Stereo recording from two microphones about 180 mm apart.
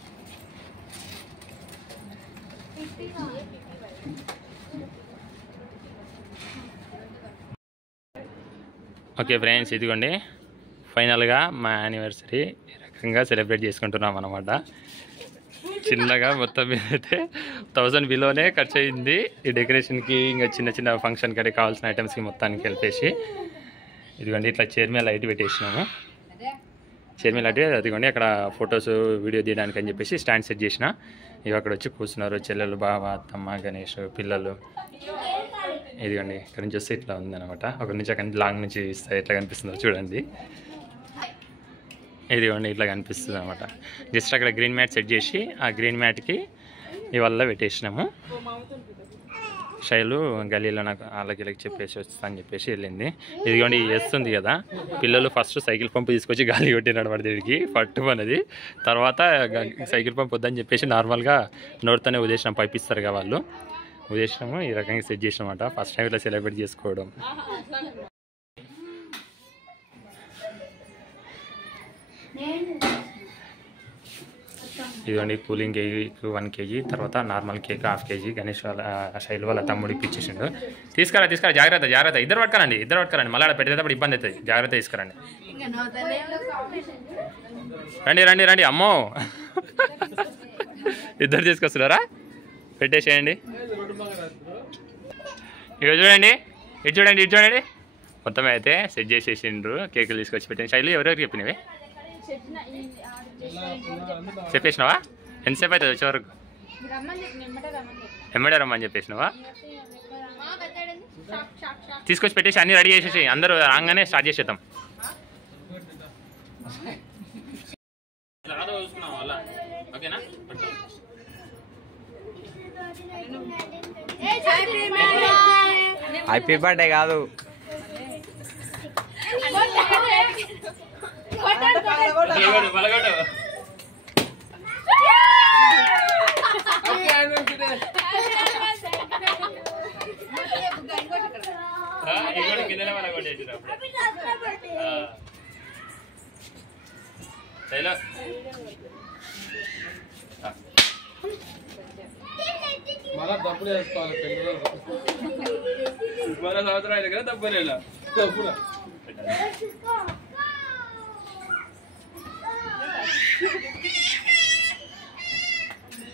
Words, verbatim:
Okay friends, ఇదిగోండి ఫైనల్గా మా యానివర్సరీ ఈ రకంగా సెలబ్రేట్ చేసుకుంటున్నాం అన్నమాట. చిన్నగా మొత్తం మీద అయితే థౌజండ్ బిలోనే ఖర్చు అయింది ఈ డెకరేషన్కి, ఇంకా చిన్న చిన్న ఫంక్షన్ కడే కావాల్సిన ఐటమ్స్కి మొత్తానికి కలిపేసి. ఇదిగోండి ఇట్లా చైర్ మీద లైట్ పెట్టేసినాము. చైర్ మీద లైట్ అదిగోండి అక్కడ ఫొటోస్ వీడియో తీయడానికి అని చెప్పేసి స్టాండ్ సెట్ చేసిన. ఇవి అక్కడ వచ్చి కూర్చున్నారు చెల్లెలు, బావ, అత్తమ్మ, గణేష్, పిల్లలు. ఇదిగోండి ఇక్కడ నుంచి వస్తే ఇట్లా ఉందన్నమాట. ఒక నుంచి అక్కడ లాంగ్ నుంచి ఇస్తే ఎట్లా కనిపిస్తుందో చూడండి. ఇదిగోండి ఇట్లా కనిపిస్తుంది అనమాట. జస్ట్ అక్కడ గ్రీన్ మ్యాట్ సెట్ చేసి ఆ గ్రీన్ మ్యాట్కి ఇవల్ల పెట్టేసినాము. శైలు గలీలో నాకు వాళ్ళకి ఇలా చెప్పేసి వస్తా అని చెప్పేసి వెళ్ళింది. ఇదిగోండి వేస్తుంది కదా, పిల్లలు ఫస్ట్ సైకిల్ పంపు తీసుకొచ్చి గాలి కొట్టినాడు వాడి దగ్గరికి పట్టు అనేది. తర్వాత సైకిల్ పంపు వద్దని చెప్పేసి నార్మల్గా నోటితోనే ఉదేశం పైపిస్తారు కదా వాళ్ళు, ఉదేశము ఈ రకంగా సెట్ చేసినమాట. ఫస్ట్ టైం ఇట్లా సెలబ్రేట్ చేసుకోవడం. ఇదిగోండి కూలింగ్ కేక్ వన్ కేజీ, తర్వాత normal cake half KG Ganesh వాళ్ళ శైలు వాళ్ళ తమ్ముడు ఇప్పించేసిండు. తీసుకురా తీసుకురా జాగ్రత్త జాగ్రత్త, ఇద్దరు పట్టుకురండి ఇద్దరు పట్టుకురండి, మళ్ళీ పెట్టేటప్పుడు ఇబ్బంది అవుతుంది, జాగ్రత్త తీసుకురండి. రండి రండి రండి, అమ్మో ఇద్దరు తీసుకొస్తున్నారా, పెట్టేసేయండి. ఇక చూడండి ఇటు చూడండి ఇటు చూడండి, మొత్తం అయితే సెట్ చేసేసిండ్రు. కేకులు తీసుకొచ్చి పెట్టండి. శైలు ఎవరెవరికి చెప్పినవి చెప్పేసినావా? ఎంతసేపు అవుతుంది వచ్చే వరకు? ఎమ్మడే రమ్మని చెప్పేసినావా? తీసుకొచ్చి పెట్టేసి అన్నీ రెడీ చేసేసి అందరూ రాగానే స్టార్ట్ చేసేద్దాం. ఓకేనా? హ్యాపీ బర్త్డే కాదు, మళ్ళా తప్పులు వేసుకోవాలి మళ్ళా సంవత్సరం అయితే కదా తప్పులేలా తప్పులా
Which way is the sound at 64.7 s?
10° right (ahead or behind).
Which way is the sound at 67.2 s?
35° right (ahead or behind).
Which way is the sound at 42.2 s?
5° left (ahead or behind).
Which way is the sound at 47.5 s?
Centre (ahead or behind).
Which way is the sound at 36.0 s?
Centre (ahead or behind).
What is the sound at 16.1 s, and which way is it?
Speech, 5° right (ahead or behind).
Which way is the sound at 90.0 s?
5° left (ahead or behind).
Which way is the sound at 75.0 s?
Centre (ahead or behind).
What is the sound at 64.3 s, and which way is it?
Speech, 5° left (ahead or behind).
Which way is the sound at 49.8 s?
10° right (ahead or behind).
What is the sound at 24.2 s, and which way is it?
Speech, 10° right (ahead or behind).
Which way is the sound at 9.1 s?
5° right (ahead or behind).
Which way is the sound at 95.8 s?
5° left (ahead or behind).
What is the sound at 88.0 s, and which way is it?
Speech, 10° left (ahead or behind).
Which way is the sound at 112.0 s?
10° left (ahead or behind).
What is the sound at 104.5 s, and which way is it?
Speech, 10° left (ahead or behind).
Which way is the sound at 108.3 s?
10° left (ahead or behind).